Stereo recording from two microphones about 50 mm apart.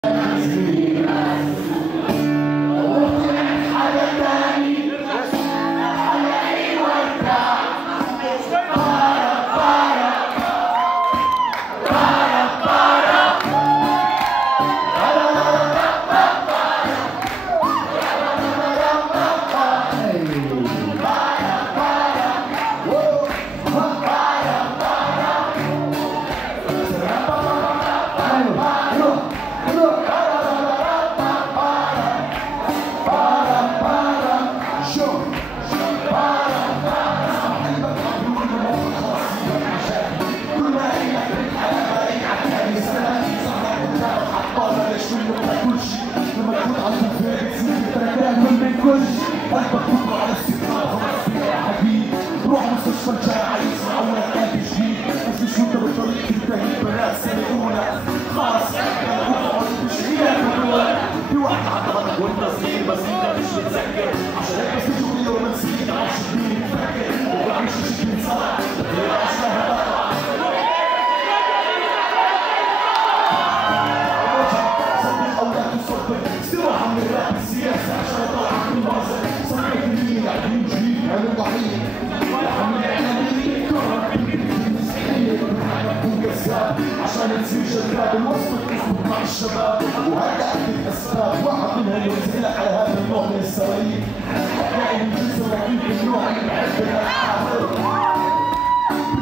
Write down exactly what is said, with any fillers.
عشان نسير شباب الوسط نسبق مع الشباب وهذا أكيد أسباب واحد منها ينزلك على هذا النوع من السراير هتلاقي من جنس رهيب النوع اللي بحب الألعاب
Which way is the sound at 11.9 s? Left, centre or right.
Centre.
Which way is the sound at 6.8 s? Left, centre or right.
Centre.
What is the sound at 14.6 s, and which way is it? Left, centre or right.
Music, centre.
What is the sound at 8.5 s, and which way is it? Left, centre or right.
Battle cry, centre.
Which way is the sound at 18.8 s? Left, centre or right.
Centre.